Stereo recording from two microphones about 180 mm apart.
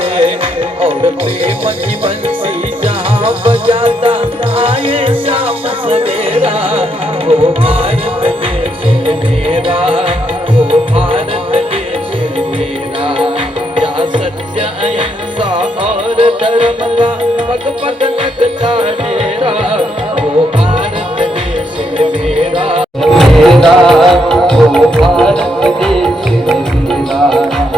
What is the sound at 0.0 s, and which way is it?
Music, 30° right (ahead or behind).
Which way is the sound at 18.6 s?
30° right (ahead or behind).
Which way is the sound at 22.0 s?
30° right (ahead or behind).